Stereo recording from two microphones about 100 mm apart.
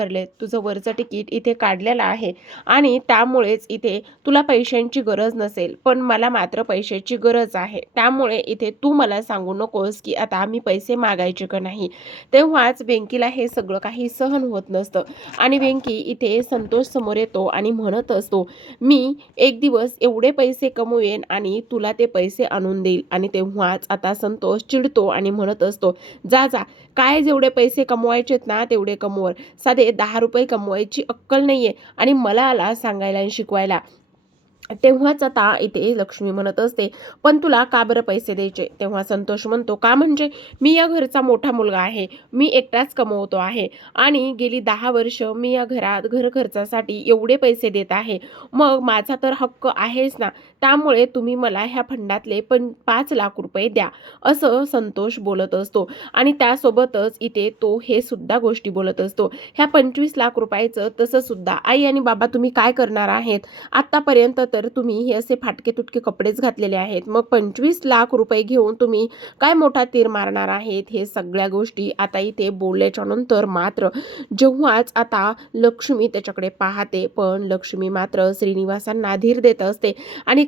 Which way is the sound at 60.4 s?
60° right (ahead or behind).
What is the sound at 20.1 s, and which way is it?
A woman's voice, 75° right (ahead or behind).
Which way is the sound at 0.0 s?
90° right.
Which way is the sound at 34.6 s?
70° right (ahead or behind).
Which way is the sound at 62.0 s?
45° right (ahead or behind).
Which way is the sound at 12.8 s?
90° right.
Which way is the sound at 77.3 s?
50° right (ahead or behind).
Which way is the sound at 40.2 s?
60° right (ahead or behind).